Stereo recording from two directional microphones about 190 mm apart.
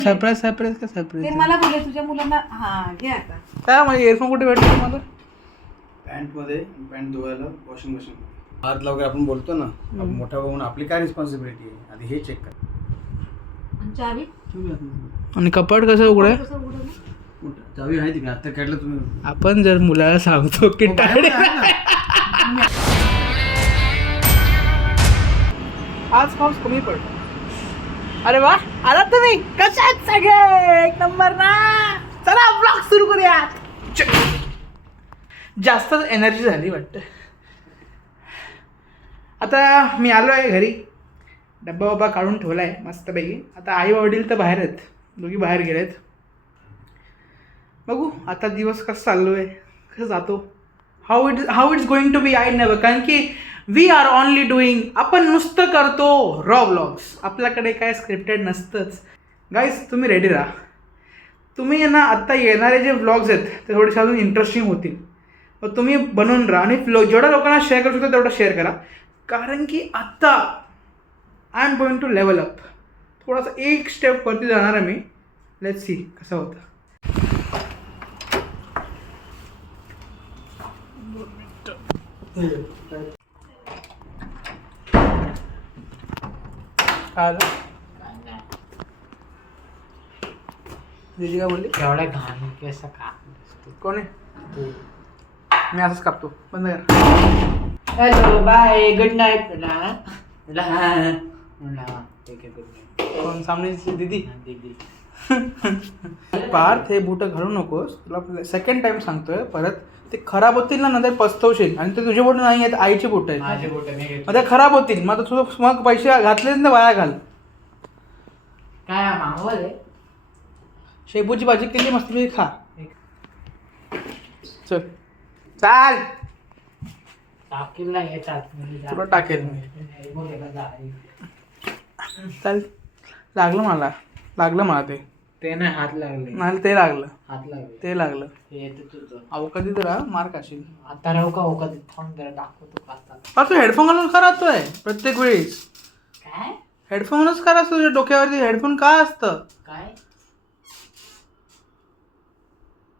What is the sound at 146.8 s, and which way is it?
Speech, 5° left (ahead or behind).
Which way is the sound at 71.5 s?
10° right (ahead or behind).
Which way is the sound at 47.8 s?
15° right (ahead or behind).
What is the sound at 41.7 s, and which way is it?
A woman's voice, 15° right (ahead or behind).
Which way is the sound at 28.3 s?
10° right (ahead or behind).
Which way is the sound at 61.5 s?
15° right (ahead or behind).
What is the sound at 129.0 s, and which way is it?
A man's voice, 20° right (ahead or behind).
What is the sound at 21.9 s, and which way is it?
Snicker, 45° left (ahead or behind).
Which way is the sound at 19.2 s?
45° left (ahead or behind).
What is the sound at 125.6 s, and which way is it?
A woman's voice, 15° right (ahead or behind).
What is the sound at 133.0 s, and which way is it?
A woman's voice, 20° right (ahead or behind).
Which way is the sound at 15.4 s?
45° left (ahead or behind).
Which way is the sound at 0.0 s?
Centre (ahead or behind).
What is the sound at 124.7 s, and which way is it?
A man's voice, 30° right (ahead or behind).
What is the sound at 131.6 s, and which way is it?
Dog, 5° right (ahead or behind).